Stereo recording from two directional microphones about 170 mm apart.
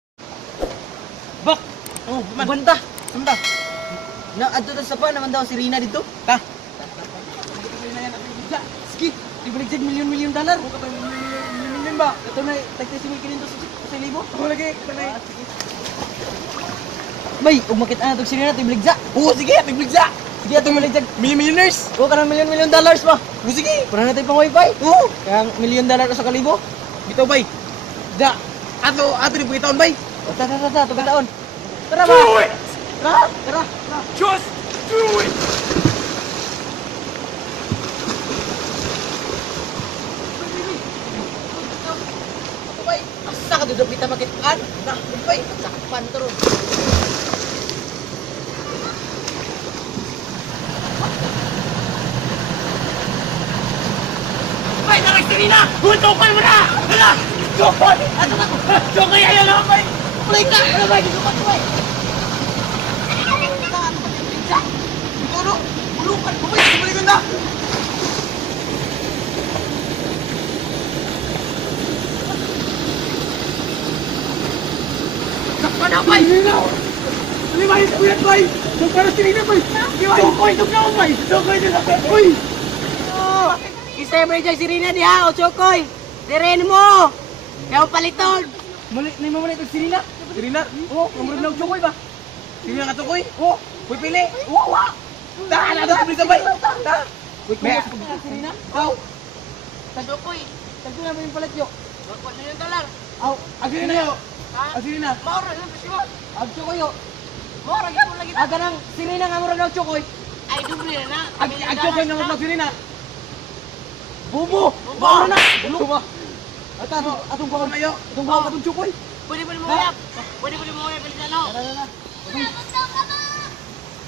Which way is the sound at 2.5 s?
10° left (ahead or behind).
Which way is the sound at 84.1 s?
Centre (ahead or behind).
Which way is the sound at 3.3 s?
Centre (ahead or behind).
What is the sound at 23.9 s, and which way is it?
Speech, 10° left (ahead or behind).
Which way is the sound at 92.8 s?
Centre (ahead or behind).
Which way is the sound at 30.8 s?
10° left (ahead or behind).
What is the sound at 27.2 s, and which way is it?
A man's voice, 10° right (ahead or behind).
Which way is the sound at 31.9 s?
Centre (ahead or behind).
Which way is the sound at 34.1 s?
Centre (ahead or behind).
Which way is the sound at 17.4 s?
5° left (ahead or behind).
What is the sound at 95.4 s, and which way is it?
Speech, 5° left (ahead or behind).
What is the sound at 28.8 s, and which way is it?
A man's voice, 10° right (ahead or behind).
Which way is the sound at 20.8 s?
Centre (ahead or behind).